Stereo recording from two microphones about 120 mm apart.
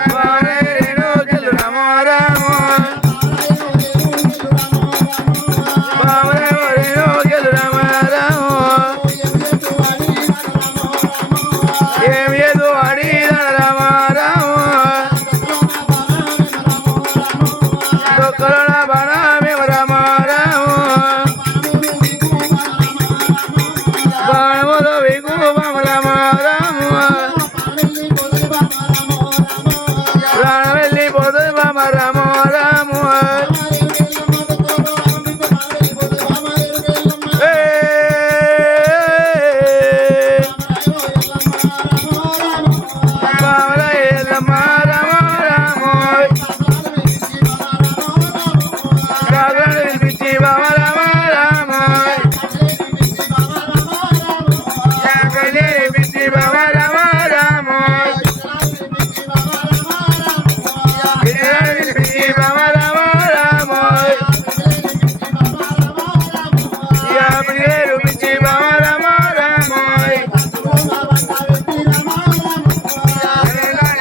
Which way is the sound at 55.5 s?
5° right (ahead or behind).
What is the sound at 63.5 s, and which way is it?
Music, 15° left (ahead or behind).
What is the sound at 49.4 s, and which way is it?
Music, centre (ahead or behind).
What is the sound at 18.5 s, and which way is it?
Music, 10° right (ahead or behind).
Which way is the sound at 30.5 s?
15° right (ahead or behind).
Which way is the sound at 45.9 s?
10° left (ahead or behind).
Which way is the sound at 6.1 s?
10° right (ahead or behind).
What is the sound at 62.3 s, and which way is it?
Music, 10° left (ahead or behind).